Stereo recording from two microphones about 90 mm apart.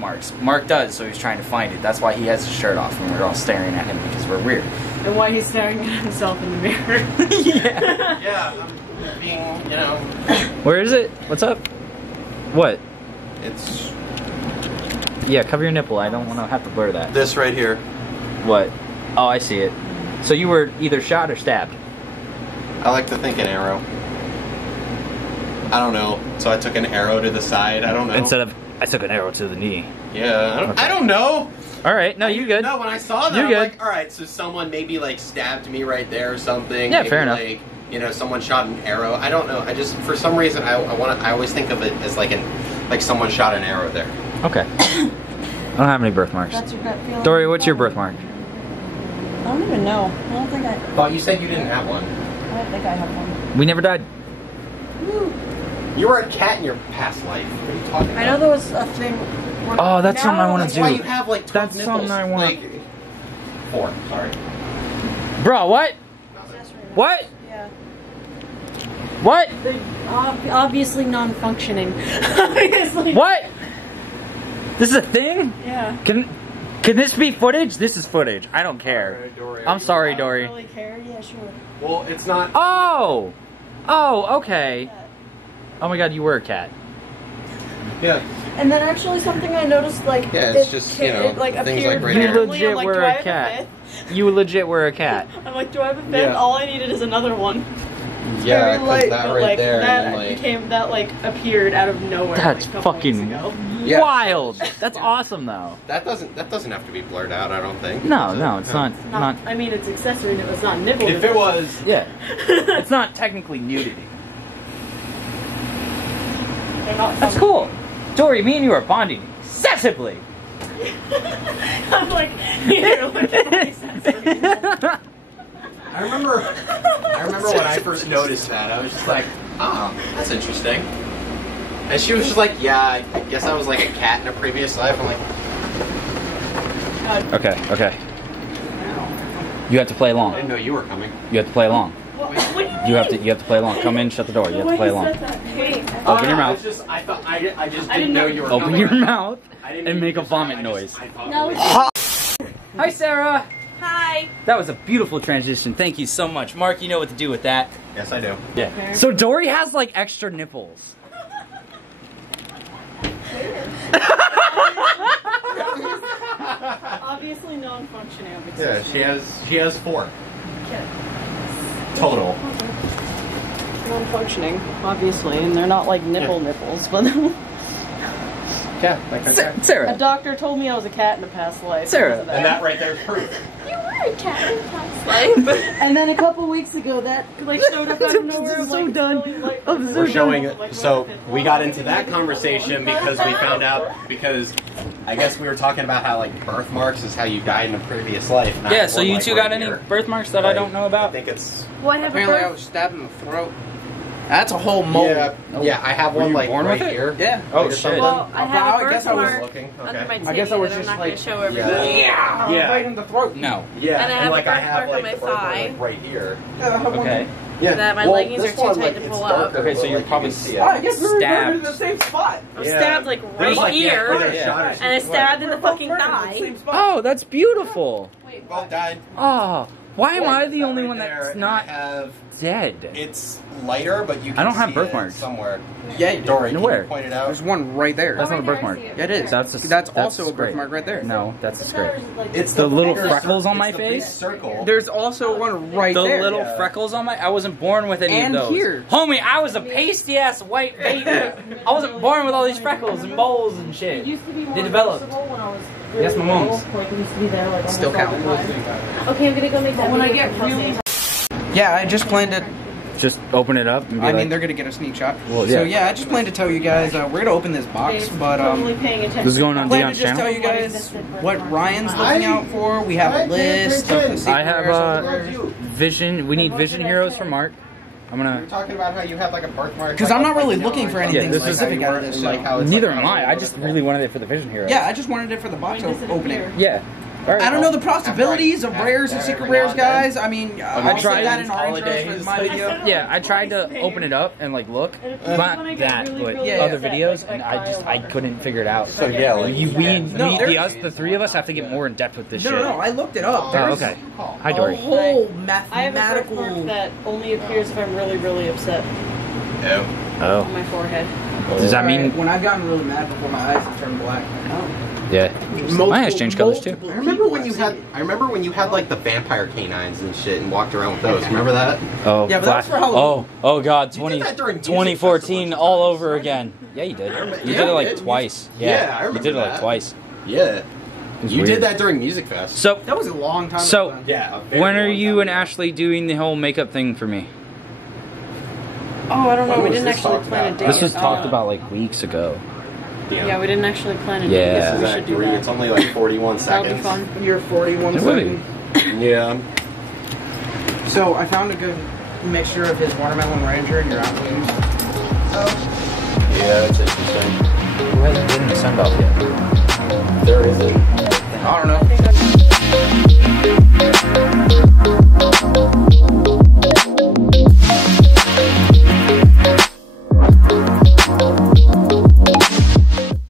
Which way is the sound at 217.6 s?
20° right (ahead or behind).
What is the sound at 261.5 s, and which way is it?
Speech, 20° left (ahead or behind).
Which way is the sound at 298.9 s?
20° left (ahead or behind).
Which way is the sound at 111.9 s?
30° right (ahead or behind).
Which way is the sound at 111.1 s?
20° left (ahead or behind).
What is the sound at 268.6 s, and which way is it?
A woman's voice, 20° left (ahead or behind).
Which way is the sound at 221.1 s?
20° left (ahead or behind).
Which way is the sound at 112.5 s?
15° right (ahead or behind).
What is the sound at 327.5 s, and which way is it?
A man's voice, 15° right (ahead or behind).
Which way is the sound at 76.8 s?
15° left (ahead or behind).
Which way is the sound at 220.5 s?
25° right (ahead or behind).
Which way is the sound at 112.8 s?
15° left (ahead or behind).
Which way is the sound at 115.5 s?
20° left (ahead or behind).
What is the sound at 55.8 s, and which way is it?
Speech, 20° left (ahead or behind).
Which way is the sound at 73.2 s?
20° left (ahead or behind).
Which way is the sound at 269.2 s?
25° right (ahead or behind).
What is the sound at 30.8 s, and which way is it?
Speech, 20° left (ahead or behind).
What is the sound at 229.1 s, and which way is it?
Speech, 25° right (ahead or behind).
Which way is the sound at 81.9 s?
20° left (ahead or behind).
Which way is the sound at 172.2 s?
20° left (ahead or behind).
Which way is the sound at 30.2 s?
5° right (ahead or behind).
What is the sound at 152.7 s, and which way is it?
A woman's voice, 15° right (ahead or behind).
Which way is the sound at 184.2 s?
15° right (ahead or behind).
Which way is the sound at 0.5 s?
10° right (ahead or behind).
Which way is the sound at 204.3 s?
10° right (ahead or behind).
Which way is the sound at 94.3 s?
5° right (ahead or behind).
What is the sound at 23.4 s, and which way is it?
Air conditioning, 15° left (ahead or behind).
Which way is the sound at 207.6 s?
20° right (ahead or behind).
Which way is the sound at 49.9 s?
20° left (ahead or behind).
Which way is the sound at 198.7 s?
15° right (ahead or behind).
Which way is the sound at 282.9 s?
30° right (ahead or behind).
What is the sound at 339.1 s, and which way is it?
A man's voice, 20° right (ahead or behind).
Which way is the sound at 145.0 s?
20° left (ahead or behind).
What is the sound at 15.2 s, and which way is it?
Speech, 20° right (ahead or behind).